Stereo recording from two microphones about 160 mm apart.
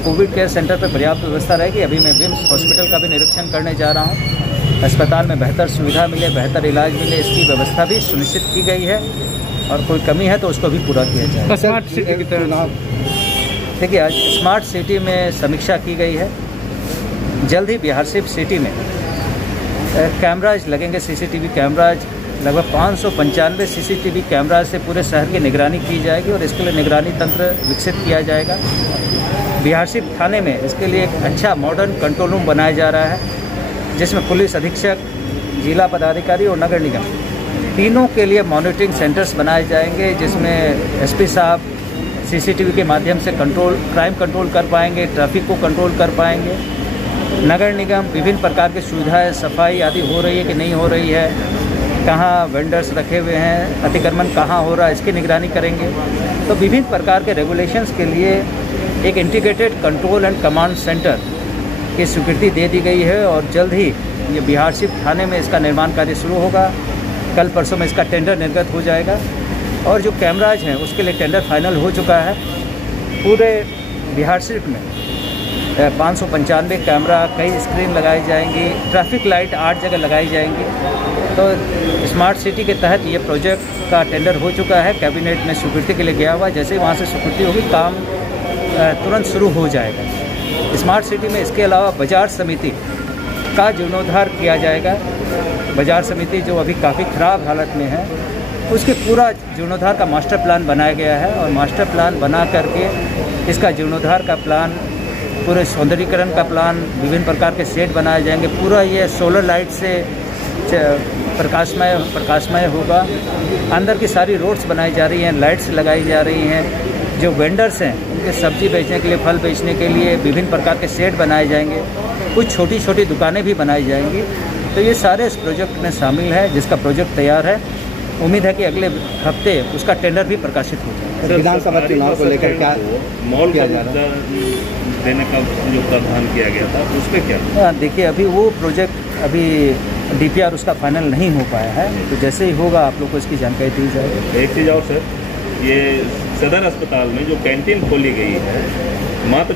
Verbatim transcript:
Covid care centre पर पर्याप्त व्यवस्था रहेगी। अभी मैं विम्स हॉस्पिटल का भी निरीक्षण करने जा रहा हूँ। अस्पताल में बेहतर सुविधा मिले, बेहतर इलाज मिले, इसकी व्यवस्था भी सुनिश्चित की गई है और कोई कमी है तो उसको भी पूरा किया जाए। स्मार्ट सिटी की तरह देखिए, आज स्मार्ट सिटी में समीक्षा की गई है। जल्द ही बिहार सिर्फ सिटी में कैमराज लगेंगे, सीसीटीवी कैमराज लगभग पाँच सौ पंचानवे सीसीटीवी कैमराज से पूरे शहर की निगरानी की जाएगी और इसके लिए निगरानी तंत्र विकसित किया जाएगा। बिहार सिर्फ थाने में इसके लिए एक अच्छा मॉडर्न कंट्रोल रूम बनाया जा रहा है, जिसमें पुलिस अधीक्षक, जिला पदाधिकारी और नगर निगम तीनों के लिए मॉनिटरिंग सेंटर्स बनाए जाएंगे, जिसमें एसपी साहब सीसीटीवी के माध्यम से कंट्रोल क्राइम कंट्रोल कर पाएंगे, ट्रैफिक को कंट्रोल कर पाएंगे। नगर निगम विभिन्न प्रकार की सुविधाएं, सफाई आदि हो रही है कि नहीं हो रही है, कहाँ वेंडर्स रखे हुए हैं, अतिक्रमण कहाँ हो रहा है, इसकी निगरानी करेंगे। तो विभिन्न प्रकार के रेगुलेशंस के लिए एक integrated control and command centre की स्वीकृति दे दी गई है और जल्द ही ये बिहार सिर्फ थाने में इसका निर्माण कार्य शुरू होगा। कल परसों में इसका टेंडर निर्गत हो जाएगा और जो कैमराज हैं उसके लिए टेंडर फाइनल हो चुका है। पूरे बिहार सिर्फ में पाँच सौ पंचानवे कैमरा, कई स्क्रीन लगाई जाएंगी, ट्रैफिक लाइट आठ जगह लगाई जाएंगी। तो स्मार्ट सिटी के तहत ये प्रोजेक्ट का टेंडर हो चुका है, कैबिनेट में स्वीकृति के लिए गया हुआ। जैसे ही वहाँ से स्वीकृति होगी काम तुरंत शुरू हो जाएगा। स्मार्ट सिटी में इसके अलावा बाजार समिति का जीर्णोद्धार किया जाएगा। बाजार समिति जो अभी काफ़ी ख़राब हालत में है, उसके पूरा जीर्णोद्धार का मास्टर प्लान बनाया गया है और मास्टर प्लान बना करके इसका जीर्णोद्धार का प्लान, पूरे सौंदर्यीकरण का प्लान, विभिन्न प्रकार के सेट बनाए जाएंगे। पूरा ये सोलर लाइट से प्रकाशमय प्रकाशमय होगा। अंदर की सारी रोड्स बनाई जा रही हैं, लाइट्स लगाई जा रही हैं। जो वेंडर्स हैं उनके सब्जी बेचने के लिए, फल बेचने के लिए विभिन्न प्रकार के सेट बनाए जाएंगे। कुछ छोटी छोटी दुकानें भी बनाई जाएंगी। तो ये सारे इस प्रोजेक्ट में शामिल है, जिसका प्रोजेक्ट तैयार है। उम्मीद है कि अगले हफ्ते उसका टेंडर भी प्रकाशित हो जाएगा। विधानसभा चुनाव को लेकर क्या मॉल किया जा रहा है देने का जो प्रावधान किया गया था उस पर क्या? देखिए, अभी वो प्रोजेक्ट अभी डीपीआर उसका फाइनल नहीं हो पाया है, तो जैसे ही होगा आप लोग को इसकी जानकारी दी जाएगी। एक चीज़ और सर, ये सदर अस्पताल में जो कैंटीन खोली गई है मात्र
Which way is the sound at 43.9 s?
10° left (ahead or behind).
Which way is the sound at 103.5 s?
10° left (ahead or behind).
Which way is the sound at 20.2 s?
10° left (ahead or behind).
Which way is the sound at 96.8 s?
15° left (ahead or behind).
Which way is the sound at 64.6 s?
10° left (ahead or behind).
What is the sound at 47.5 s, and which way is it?
Speech, 10° left (ahead or behind).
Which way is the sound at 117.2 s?
15° left (ahead or behind).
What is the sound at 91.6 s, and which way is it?
Speech, 10° left (ahead or behind).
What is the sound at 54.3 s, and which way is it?
Speech, 10° left (ahead or behind).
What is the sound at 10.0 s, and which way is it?
Speech, 10° left (ahead or behind).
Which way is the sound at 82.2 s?
5° left (ahead or behind).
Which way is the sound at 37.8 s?
10° left (ahead or behind).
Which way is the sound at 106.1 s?
10° left (ahead or behind).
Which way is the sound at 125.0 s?
15° left (ahead or behind).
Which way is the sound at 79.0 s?
10° left (ahead or behind).